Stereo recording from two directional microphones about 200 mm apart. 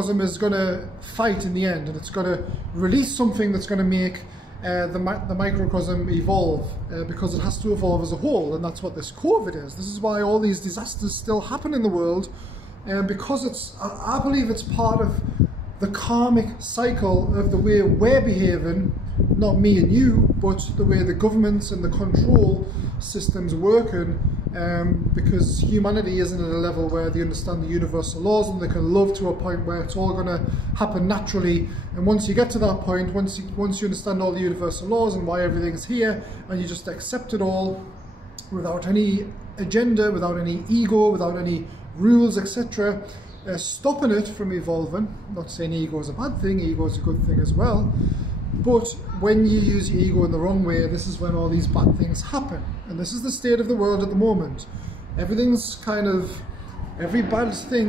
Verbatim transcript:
is going to fight in the end, and it's going to release something that's going to make uh, the, mi the microcosm evolve, uh, because it has to evolve as a whole, and that's what this COVID is. This is why all these disasters still happen in the world, and because it's, I, I believe it's part of the karmic cycle of the way we're behaving, not me and you, but the way the governments and the control systems working, um, because humanity isn't at a level where they understand the universal laws and they can love to a point where it's all going to happen naturally. And once you get to that point, once you, once you understand all the universal laws and why everything's here, and you just accept it all without any agenda, without any ego, without any rules, et cetera, uh, stopping it from evolving. I'm not saying ego is a bad thing, ego is a good thing as well. But when you use your ego in the wrong way, this is when all these bad things happen. And this is the state of the world at the moment. Everything's kind of, every bad thing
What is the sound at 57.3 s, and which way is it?
A man's voice, 20° right (ahead or behind).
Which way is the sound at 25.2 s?
20° right (ahead or behind).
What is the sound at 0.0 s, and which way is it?
A man's voice, 25° right (ahead or behind).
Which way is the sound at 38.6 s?
25° right (ahead or behind).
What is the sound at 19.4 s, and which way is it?
A man's voice, 25° right (ahead or behind).